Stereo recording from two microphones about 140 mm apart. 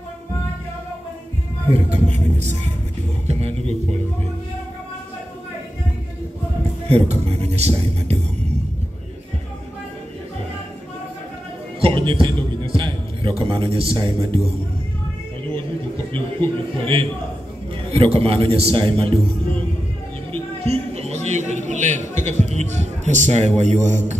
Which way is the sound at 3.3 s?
45° right (ahead or behind).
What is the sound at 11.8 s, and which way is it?
Speech, 35° right (ahead or behind).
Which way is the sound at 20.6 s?
55° right (ahead or behind).